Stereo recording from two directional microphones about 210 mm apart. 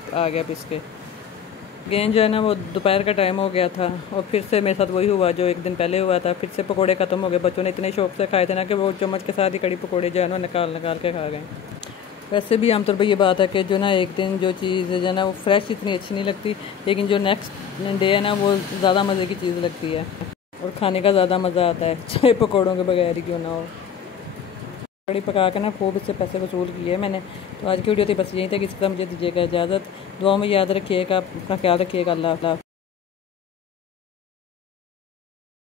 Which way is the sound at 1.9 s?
30° left (ahead or behind).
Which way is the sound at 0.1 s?
30° left (ahead or behind).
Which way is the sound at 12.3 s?
25° left (ahead or behind).